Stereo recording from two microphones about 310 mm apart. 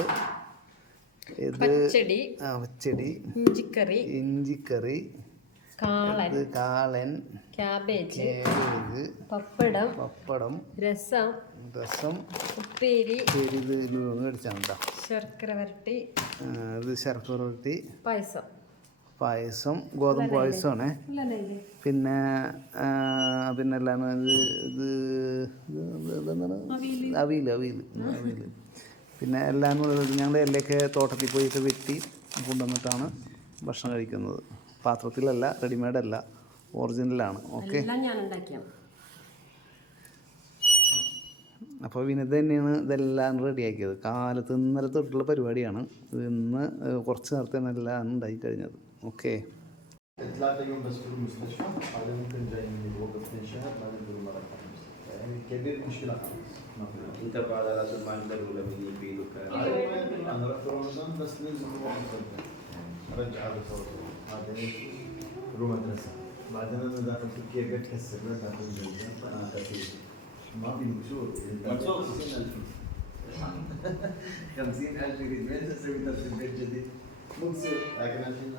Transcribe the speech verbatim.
ഇത് പച്ചടി, ആ പച്ചടി, ഇഞ്ചിക്കറി, ഇഞ്ചിക്കറി, കാളൻ, കാളൻ, ക്യാബേജ്, പപ്പടം, പപ്പടം, രസം, രസം, ഉപ്പേരി, ഇത് മേടിച്ചാണ്, ശർക്കര വരട്ടി, ഇത് ശർക്കര വരട്ടി, പായസം, പായസം ഗോതമ്പ് പായസമാണേ. പിന്നെ പിന്നെ എല്ലാം ഇത് ഇത് ഇതെന്താണ് അവിയൽ അവിയൽ അവിയൽ പിന്നെ എല്ലാം കൂടെ ഞങ്ങൾ എല്ലയൊക്കെ തോട്ടത്തിൽ പോയിട്ട് വെട്ടി കൊണ്ടുവന്നിട്ടാണ് ഭക്ഷണം കഴിക്കുന്നത്. പാത്രത്തിലല്ല, റെഡിമെയ്ഡല്ല, ഒറിജിനലാണ്. ഓക്കെ, അപ്പോൾ വിനീത തന്നെയാണ് ഇതെല്ലാം റെഡിയാക്കിയത്. കാലത്ത് ഇന്നലെ തൊട്ടുള്ള പരിപാടിയാണ്. ഇന്ന് കുറച്ച് നേരത്തെ എല്ലാം ഉണ്ടായി കഴിഞ്ഞത്. اوكي اطلع اليوم بس في المستشفى بعدين ممكن جاي من الوقت اثنين شهر بعدين بدون مرة يعني كبير مشكلة خالص. انت بعد لازم ما عندك ولا من يفيدك. انا رحت رمضان بس لازم اروح ارجع هذا الصوت هذا روح مدرسة بعدين انا داخل تركيا قلت هسه ما داخل الجنة انا خفيف ما في مكسور مكسور خمسين ألف خمسين ألف جنيه وين تسوي في البيت جديد مكسور لكن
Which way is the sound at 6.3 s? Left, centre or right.
Centre.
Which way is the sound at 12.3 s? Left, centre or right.
Centre.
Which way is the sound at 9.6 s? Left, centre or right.
Centre.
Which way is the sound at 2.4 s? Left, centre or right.
Centre.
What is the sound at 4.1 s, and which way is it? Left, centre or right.
Speech, centre.